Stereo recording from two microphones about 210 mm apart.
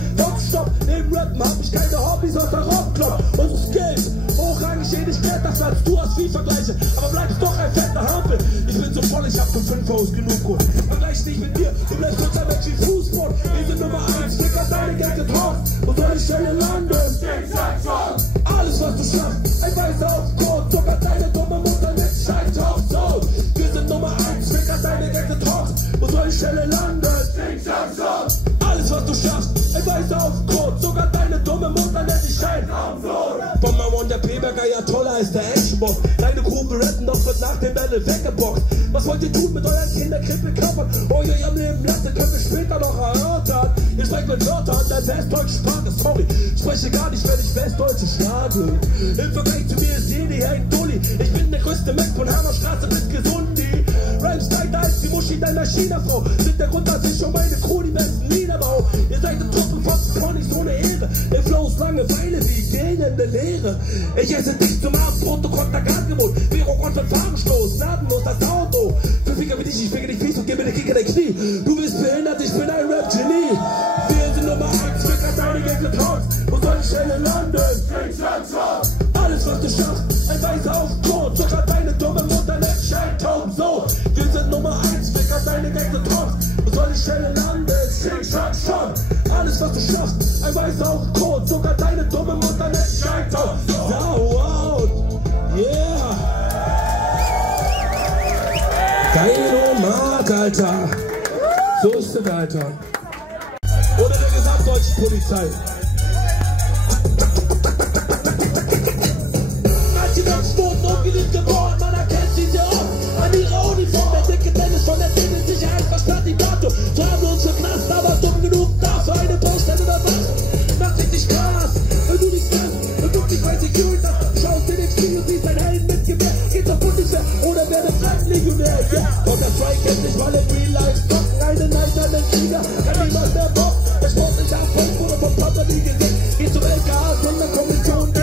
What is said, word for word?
Rockstop im Rappen hab ich keine Hobbys außer Rockclub und Skills. Hochrangig jedes Kletterplatz, du hast viel Vergleiche, aber bleibst doch ein fetter Hampel. Ich bin so voll, ich hab von fünf aus genug Grund. Vergleich nicht mit mir, du bleibst kurz ein Mensch wie Fußball. Wir sind Nummer eins, fick auf deine Geld und Haus. Wo soll ich Stelle landen? Alles was du schaffst, ein Weißer auf Code, sogar deine dumme Mutter mit Schein drauf. So, wir sind Nummer eins, fick auf deine Geld und Haus. Wo soll ich Stelle landen? Alles was du schaffst, ein Weißer auf Code, sogar deine dumme Mutter nennt dich Schein. Bomber und der P-Berger, ja toller als der Actionbox. Deine Gruppe retten, doch wird nach dem Battle weggeboxt. Was wollt ihr tun mit euren Kinderkrippelkampfern? Oh, ihr am Leben lassen, können wir später noch erörtern. Ihr sprecht mit Wörtern der westdeutschen Sprache, sorry. Spreche gar nicht, wenn ich Westdeutsche schlage. Im Vergleich zu mir ist jede hier ein Dulli. Ich bin der größte Mac von Hammerstraße bis Gesundi. Rhymes tighter als die Muschi deiner China-Frau. Sind der Grund, dass ich schon meine Crew die besten Niederbau. Ihr seid eine Truppe von Ponys ohne Ehre. Der Flow ist Langeweile wie gähnende Leere. Ich esse dich zum Abendbrot, du Kontergangebot. Währung und Verfahrensstoß, nadenlos das Auto. Für Finger wie dich, ich finger dich fies und gib mir den Kick in dein Knie. Du bist behindert, ich bin ein Rap-Genie. Wir sind Nummer eins, fick auf deine Geld mit Haus. Wo soll ich Stelle landen? Alles was du schaffst, ein Weißer auf Code, sogar deine dumme Mutter nennt Scheintauben. So, wir sind Nummer eins, fick auf deine Geld mit Haus. Wo soll ich Stelle landen? Alles was du schaffst, ein Weißer auf Code, sogar deine dumme Mutter nennt Scheintauben. Sau out, yeah. Geilo Mark, Alter. So ist es, Alter. Oder der gesamtdeutschen Polizei. Manche Menschen wurden ungeliebt geboren, man erkennt sie sehr oft an ihrer Uniform. Der dicke Dennis von der Sicherheit verstand die Dato. So haben wir uns verknast, aber dumm genug dafür eine Baustelle überwacht. Macht dich nicht krass, wenn du nicht kannst, und du nicht bei Security. Schaust in den Spiegel und siehst einen Helden mit Gewehr. Geht zur Bundeswehr oder werde Fremdlegionär. Yeah. Counter-Strike kennt nicht mal in Real Life zocken. Eine Night an den Krieger, kann niemand mehr Bock. Der Sport nicht abfolgt, wurde vom Papa nie gesehen. Geht zum L K A, Sonderkommission.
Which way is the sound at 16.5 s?
40° right (ahead or behind).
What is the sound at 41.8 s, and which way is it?
Music, 40° right (ahead or behind).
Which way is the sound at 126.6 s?
45° right (ahead or behind).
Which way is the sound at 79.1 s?
40° right (ahead or behind).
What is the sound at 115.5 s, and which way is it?
Music, 40° right (ahead or behind).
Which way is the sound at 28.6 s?
35° right (ahead or behind).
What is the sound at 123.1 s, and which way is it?
Music, 45° right (ahead or behind).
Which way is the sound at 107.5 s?
40° right (ahead or behind).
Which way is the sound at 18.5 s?
40° right (ahead or behind).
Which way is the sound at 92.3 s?
35° right (ahead or behind).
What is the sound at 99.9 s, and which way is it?
Music, 35° right (ahead or behind).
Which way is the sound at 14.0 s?
40° right (ahead or behind).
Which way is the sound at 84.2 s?
40° right (ahead or behind).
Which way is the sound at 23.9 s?
40° right (ahead or behind).